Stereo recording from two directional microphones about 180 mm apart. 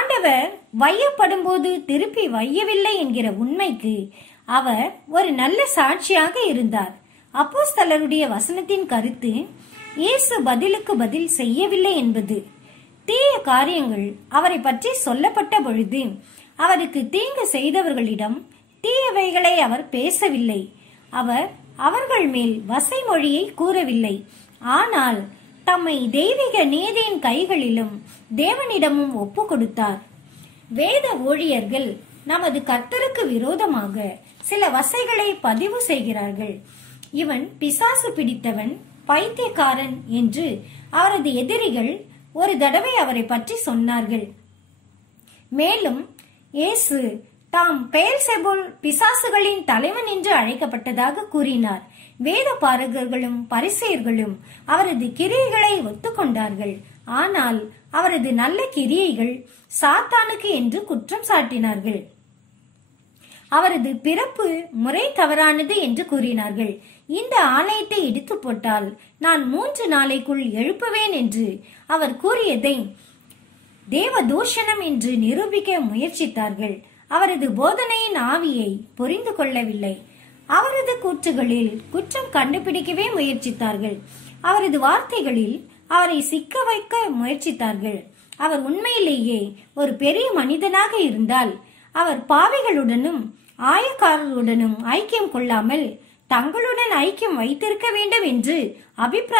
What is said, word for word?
ஆண்டவர் வையப்படும் போது திருப்பி வையவில்லை என்கிற உண்மைக்கு அவர் ஒரு நல்ல சாட்சியாக இருந்தார். அப்போஸ்தலருடைய வசனத்தின் கருத்து இயேசு பதிலுக்கு பதில் செய்யவில்லை என்பது. தீய காரியங்கள் அவரை பற்றி சொல்லப்பட்ட பொழுது அவருக்கு தீங்கு செய்தவர்களிடம் தீயவைகளை அவர் பேசவில்லை. அவர் அவர்கள் மேல் வசை மொழியை கூறவில்லை. ஆனால் தம்மை தெய்வீக நீதியின் கைகளிலும் தேவனிடமும் ஒப்பு கொடுத்தார். வேத ஊழியர்கள் நமது கர்த்தருக்கு விரோதமாக சில வசைகளை பதிவு செய்கிறார்கள். இவன் பிசாசு பிடித்தவன், பைத்தியக்காரன் என்று அவரது எதிரிகள் ஒரு தடவை அவரை பற்றி சொன்னார்கள். மேலும் இயேசு தாம் பெயல்செபூல் பிசாசுகளின் தலைவன் என்று அழைக்கப்பட்டதாக கூறினார். வேத பாரகர்களும் பரிசேயர்களும் அவரது கிரியைகளை ஒத்துக்கொண்டார்கள். ஆனால் அவரது நல்ல கிரியைகள் சாத்தானுக்கு என்று குற்றம் சாட்டினார்கள். அவரது பிறப்பு முறை தவறானது என்று கூறினார்கள். இந்த ஆலயத்தை இடித்து போட்டால் நான் மூன்று நாளைக்குள் எழுப்புவேன் என்று அவர் கூறியதை தேவதூஷணம் என்று நிரூபிக்க முயற்சித்தார்கள். அவரது போதனையின் ஆவியை புரிந்து கொள்ளவில்லை. அவரது கூற்றுகளில் குற்றம் கண்டுபிடிக்கவே முயற்சித்தார்கள். அவரது வார்த்தைகளில் அவரை சிக்க வைக்க முயற்சித்தார்கள். அவர் உண்மையிலேயே ஒரு பெரிய மனிதனாக இருந்தால் அவர் பாவிகளுடனும் ஆயக்காரருடனும் ஐக்கியம் கொள்ளாமல் தங்களுடன் ஐக்கியம் வைத்திருக்க வேண்டும் என்று அபிப்பிராயம்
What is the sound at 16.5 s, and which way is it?
A woman's voice, 10° left (ahead or behind).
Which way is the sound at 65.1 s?
10° left (ahead or behind).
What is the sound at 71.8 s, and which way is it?
A woman's voice, 15° left (ahead or behind).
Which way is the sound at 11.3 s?
10° left (ahead or behind).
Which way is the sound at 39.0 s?
25° left (ahead or behind).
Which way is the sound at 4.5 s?
10° left (ahead or behind).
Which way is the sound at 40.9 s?
25° left (ahead or behind).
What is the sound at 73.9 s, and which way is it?
A woman's voice, 15° left (ahead or behind).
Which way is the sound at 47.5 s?
15° left (ahead or behind).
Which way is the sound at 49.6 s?
15° left (ahead or behind).